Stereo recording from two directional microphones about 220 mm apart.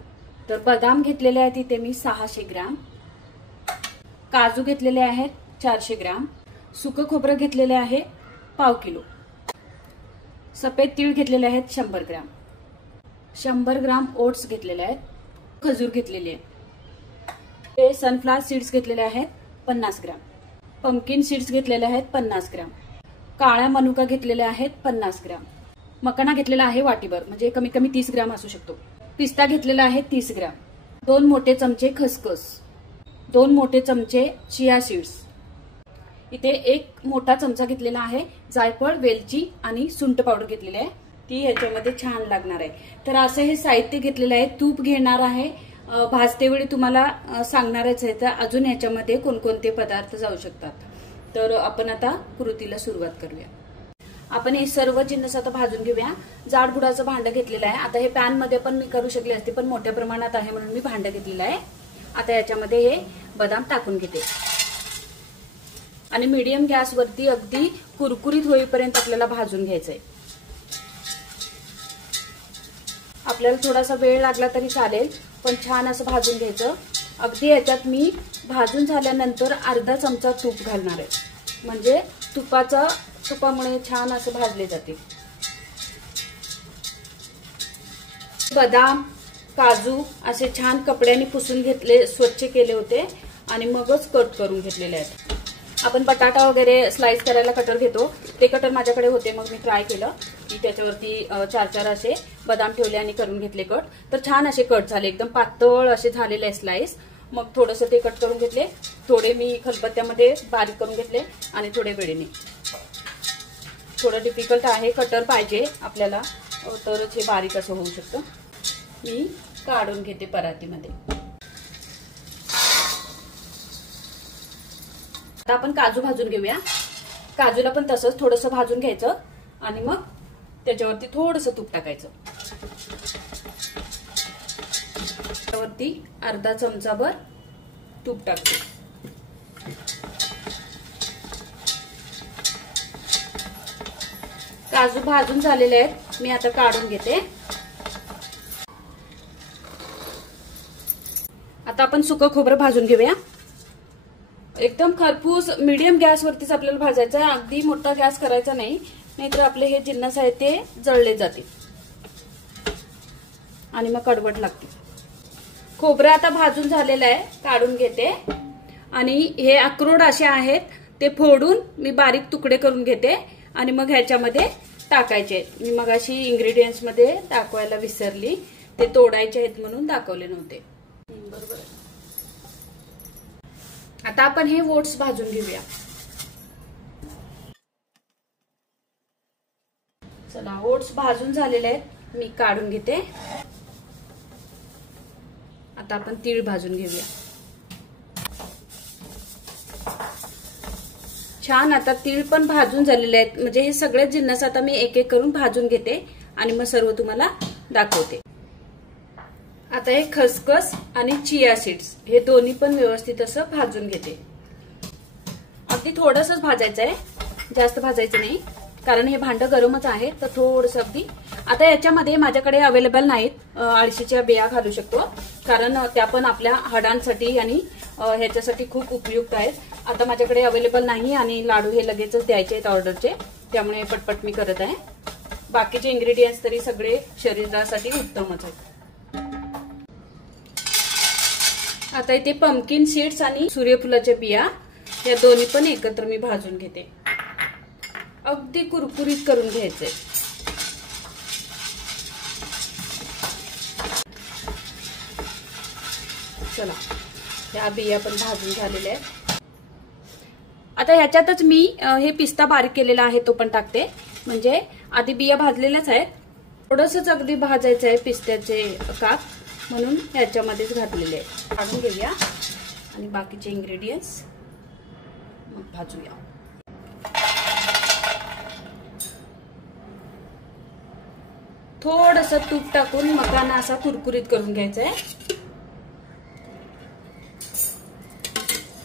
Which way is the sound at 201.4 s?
40° left (ahead or behind).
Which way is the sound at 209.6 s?
45° left (ahead or behind).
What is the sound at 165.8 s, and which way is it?
A woman's voice, 30° left (ahead or behind).